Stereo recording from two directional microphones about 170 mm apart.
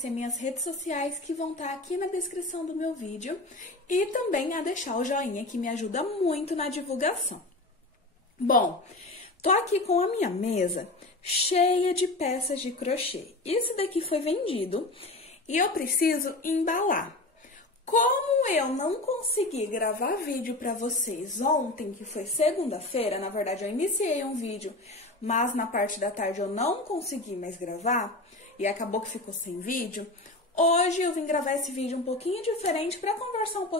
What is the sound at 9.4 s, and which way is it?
Speech, 40° left (ahead or behind).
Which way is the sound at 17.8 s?
50° left (ahead or behind).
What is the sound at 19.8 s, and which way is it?
A woman's voice, 60° left (ahead or behind).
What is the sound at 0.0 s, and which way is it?
Speech, 45° left (ahead or behind).